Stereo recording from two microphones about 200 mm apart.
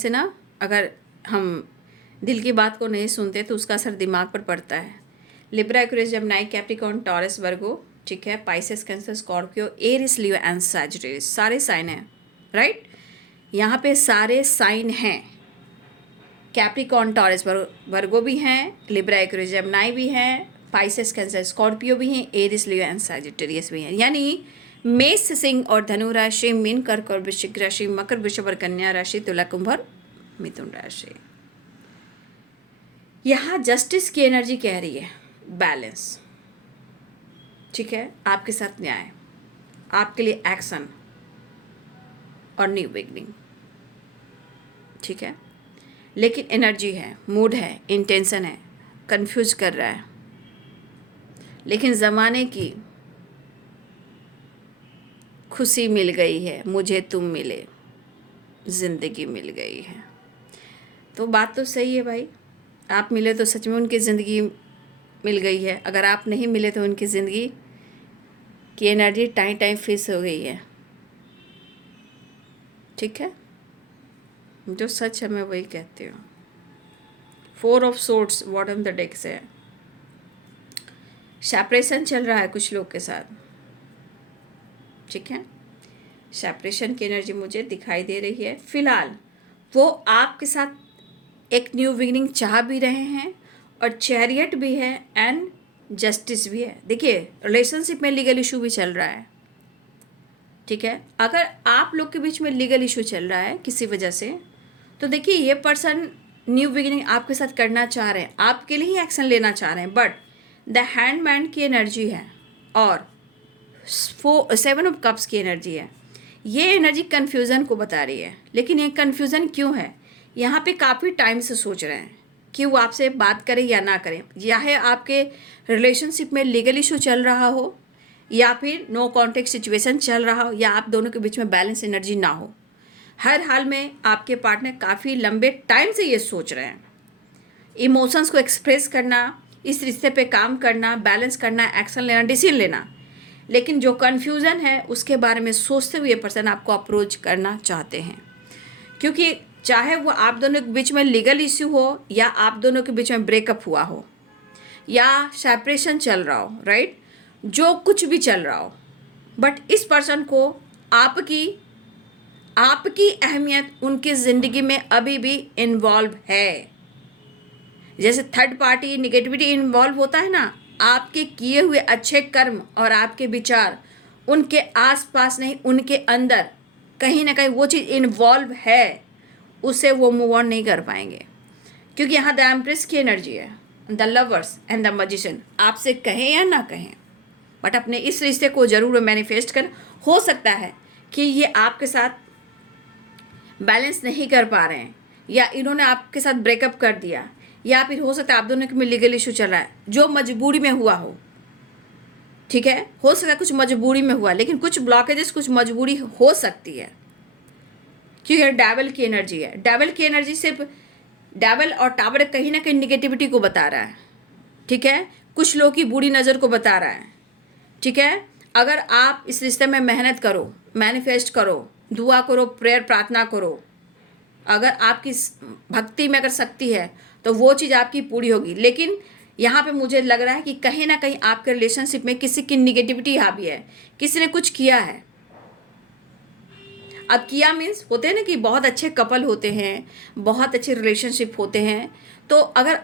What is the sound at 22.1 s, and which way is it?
A woman's voice, 60° right (ahead or behind).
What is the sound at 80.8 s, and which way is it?
Clicking, 55° right (ahead or behind).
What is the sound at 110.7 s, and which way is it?
A woman's voice, 50° right (ahead or behind).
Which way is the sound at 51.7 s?
50° right (ahead or behind).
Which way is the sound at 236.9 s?
50° right (ahead or behind).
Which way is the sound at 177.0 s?
50° right (ahead or behind).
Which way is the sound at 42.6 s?
50° right (ahead or behind).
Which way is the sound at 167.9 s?
50° right (ahead or behind).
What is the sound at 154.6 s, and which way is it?
A woman's voice, 50° right (ahead or behind).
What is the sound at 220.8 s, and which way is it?
A woman's voice, 50° right (ahead or behind).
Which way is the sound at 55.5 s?
45° right (ahead or behind).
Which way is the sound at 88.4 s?
55° right (ahead or behind).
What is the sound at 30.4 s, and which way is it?
A woman's voice, 55° right (ahead or behind).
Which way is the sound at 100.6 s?
55° right (ahead or behind).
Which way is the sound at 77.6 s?
55° right (ahead or behind).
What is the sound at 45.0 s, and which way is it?
A woman's voice, 50° right (ahead or behind).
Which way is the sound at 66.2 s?
45° right (ahead or behind).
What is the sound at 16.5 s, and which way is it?
A woman's voice, 60° right (ahead or behind).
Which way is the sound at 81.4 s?
55° right (ahead or behind).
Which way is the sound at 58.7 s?
45° right (ahead or behind).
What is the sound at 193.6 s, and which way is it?
A woman's voice, 50° right (ahead or behind).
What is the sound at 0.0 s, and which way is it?
A woman's voice, 50° right (ahead or behind).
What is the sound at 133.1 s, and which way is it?
A woman's voice, 50° right (ahead or behind).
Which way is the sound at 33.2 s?
55° right (ahead or behind).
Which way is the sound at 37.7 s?
55° right (ahead or behind).